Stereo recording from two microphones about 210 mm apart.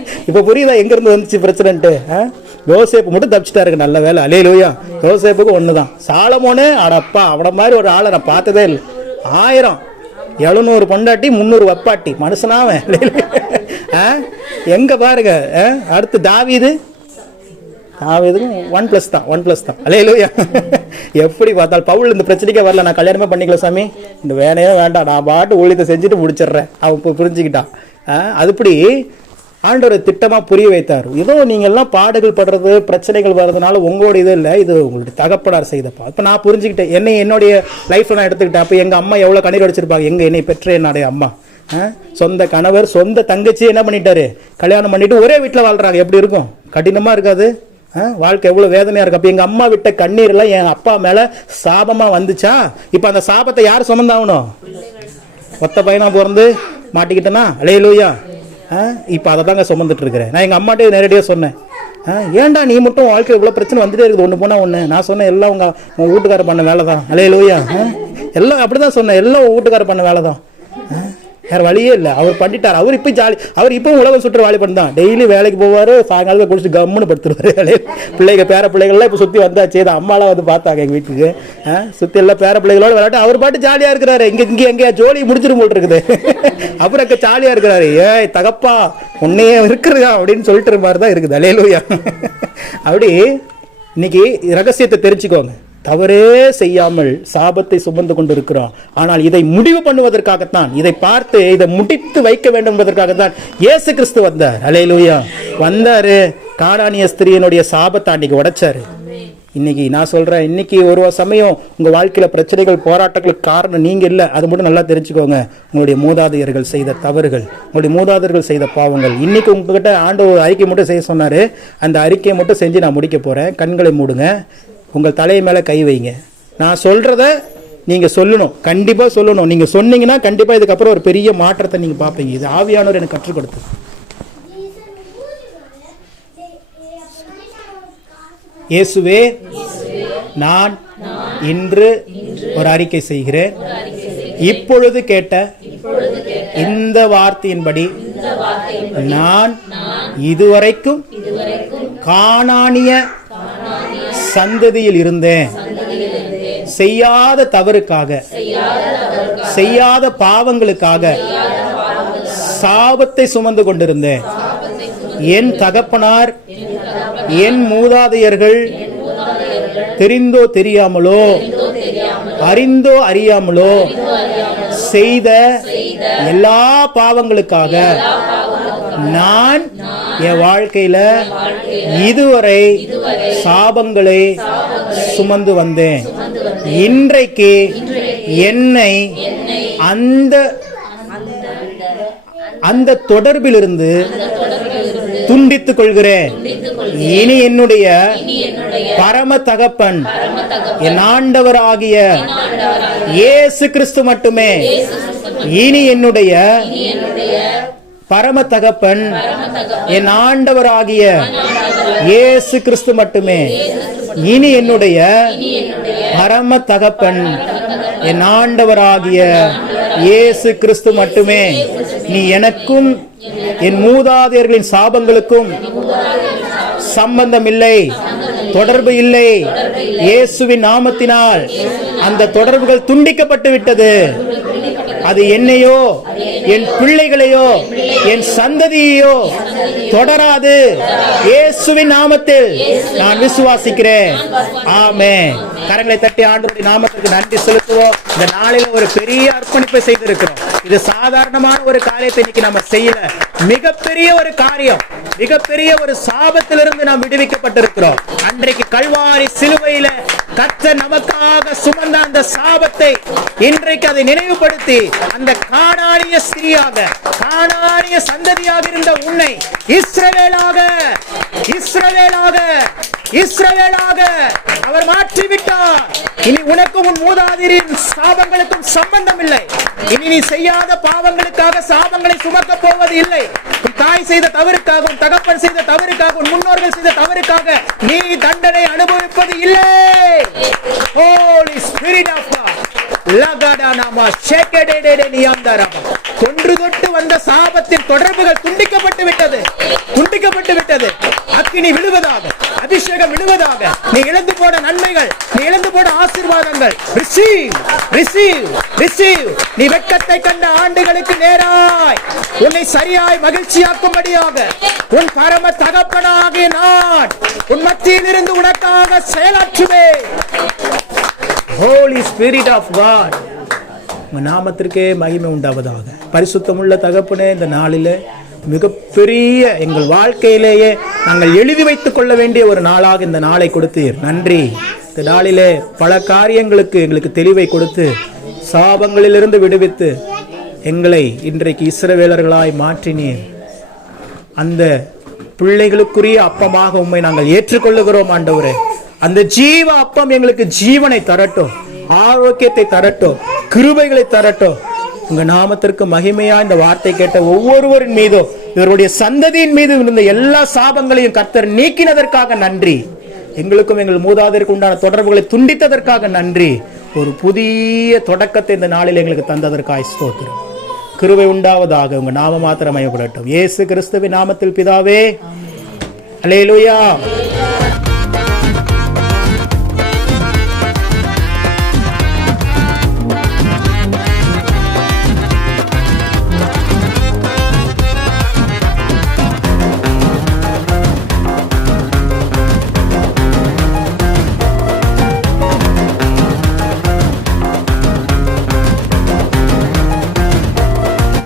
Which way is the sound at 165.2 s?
40° left (ahead or behind).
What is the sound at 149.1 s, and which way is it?
A man's voice, 40° left (ahead or behind).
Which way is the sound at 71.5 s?
45° left (ahead or behind).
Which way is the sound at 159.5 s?
40° left (ahead or behind).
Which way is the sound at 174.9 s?
40° left (ahead or behind).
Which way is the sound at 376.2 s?
45° left (ahead or behind).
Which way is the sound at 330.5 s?
50° left (ahead or behind).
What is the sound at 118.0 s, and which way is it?
A man's voice, 40° left (ahead or behind).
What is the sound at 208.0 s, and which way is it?
Speech, 40° left (ahead or behind).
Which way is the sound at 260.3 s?
50° left (ahead or behind).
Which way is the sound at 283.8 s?
55° left (ahead or behind).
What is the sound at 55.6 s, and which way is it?
A man's voice, 40° left (ahead or behind).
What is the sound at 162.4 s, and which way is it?
A man's voice, 40° left (ahead or behind).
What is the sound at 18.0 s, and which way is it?
Speech, 30° left (ahead or behind).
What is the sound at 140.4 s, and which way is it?
A man's voice, 35° left (ahead or behind).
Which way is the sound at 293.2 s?
55° left (ahead or behind).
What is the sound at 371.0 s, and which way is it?
A man's voice, 40° left (ahead or behind).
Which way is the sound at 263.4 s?
50° left (ahead or behind).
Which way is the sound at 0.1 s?
40° left (ahead or behind).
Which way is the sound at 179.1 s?
40° left (ahead or behind).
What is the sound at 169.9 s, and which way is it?
A man's voice, 40° left (ahead or behind).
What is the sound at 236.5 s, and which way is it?
A man's voice, 35° left (ahead or behind).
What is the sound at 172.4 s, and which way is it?
A man's voice, 40° left (ahead or behind).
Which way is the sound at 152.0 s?
40° left (ahead or behind).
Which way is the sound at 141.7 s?
35° left (ahead or behind).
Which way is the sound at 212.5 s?
35° left (ahead or behind).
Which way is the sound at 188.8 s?
40° left (ahead or behind).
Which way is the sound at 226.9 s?
40° left (ahead or behind).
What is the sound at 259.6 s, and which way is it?
Clapping, 50° left (ahead or behind).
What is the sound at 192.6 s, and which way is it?
Speech, 35° left (ahead or behind).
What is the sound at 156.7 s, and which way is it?
A man's voice, 40° left (ahead or behind).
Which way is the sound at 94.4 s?
40° left (ahead or behind).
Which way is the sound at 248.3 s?
50° left (ahead or behind).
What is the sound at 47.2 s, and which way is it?
Speech, 40° left (ahead or behind).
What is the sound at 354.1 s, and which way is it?
Speech, 50° left (ahead or behind).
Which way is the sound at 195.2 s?
35° left (ahead or behind).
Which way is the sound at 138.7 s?
35° left (ahead or behind).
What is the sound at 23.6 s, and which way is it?
A man's voice, 35° left (ahead or behind).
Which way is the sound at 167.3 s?
40° left (ahead or behind).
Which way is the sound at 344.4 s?
50° left (ahead or behind).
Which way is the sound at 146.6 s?
40° left (ahead or behind).